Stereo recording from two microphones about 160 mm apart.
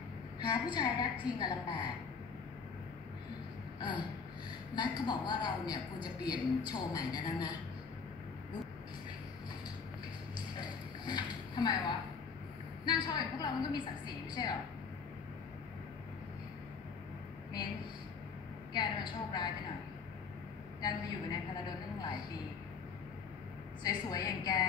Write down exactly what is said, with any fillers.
หาผู้ชายรักจริงอะลำบากเออนัทเขาบอกว่าเราเนี่ยควรจะเปลี่ยนโชว์ใหม่ได้แล้วนะทำไมวะนางโชว์อย่างพวกเรามันก็มีศักดิ์ศรีไม่ใช่หรอเม้นแกมันโชคร้ายไปหน่อยดันมาอยู่ในพาราโดนตั้งหลายปีสวยๆอย่างแก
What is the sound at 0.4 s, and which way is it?
A woman's voice, 30° left (ahead or behind).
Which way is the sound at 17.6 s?
25° left (ahead or behind).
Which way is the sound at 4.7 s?
30° left (ahead or behind).